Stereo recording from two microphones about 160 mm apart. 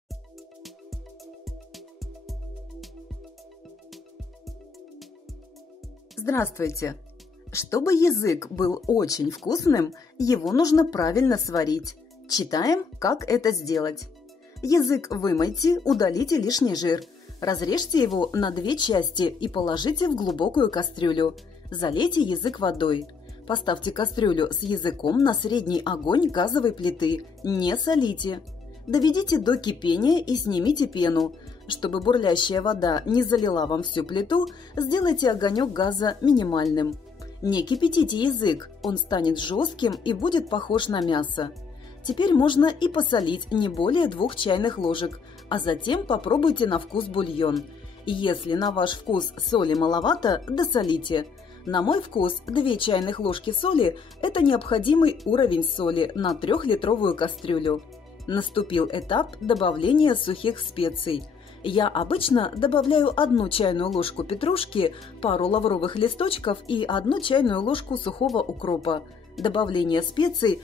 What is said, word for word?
Здравствуйте! Чтобы язык был очень вкусным, его нужно правильно сварить. Читаем, как это сделать. Язык вымойте, удалите лишний жир. Разрежьте его на две части и положите в глубокую кастрюлю. Залейте язык водой. Поставьте кастрюлю с языком на средний огонь газовой плиты. Не солите. Доведите до кипения и снимите пену. Чтобы бурлящая вода не залила вам всю плиту, сделайте огонек газа минимальным. Не кипятите язык, он станет жестким и будет похож на мясо. Теперь можно и посолить не более двух чайных ложек, а затем попробуйте на вкус бульон. Если на ваш вкус соли маловато, досолите. На мой вкус две чайных ложки соли – это необходимый уровень соли на трехлитровую кастрюлю. Наступил этап добавления сухих специй. Я обычно добавляю одну чайную ложку петрушки, пару лавровых листочков и одну чайную ложку сухого укропа. Добавление специй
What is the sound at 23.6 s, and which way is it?
A woman's voice, 30° left (ahead or behind).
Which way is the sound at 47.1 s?
35° left (ahead or behind).